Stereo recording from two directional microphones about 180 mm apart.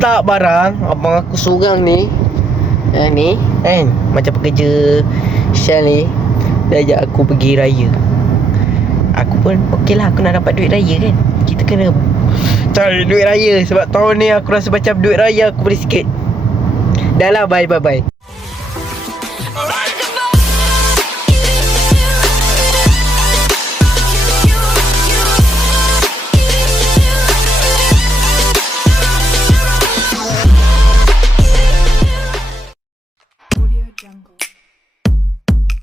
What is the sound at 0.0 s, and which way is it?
Speech, 5° right (ahead or behind).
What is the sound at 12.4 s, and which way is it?
Speech, 5° right (ahead or behind).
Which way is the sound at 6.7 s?
Centre (ahead or behind).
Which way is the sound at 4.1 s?
Centre (ahead or behind).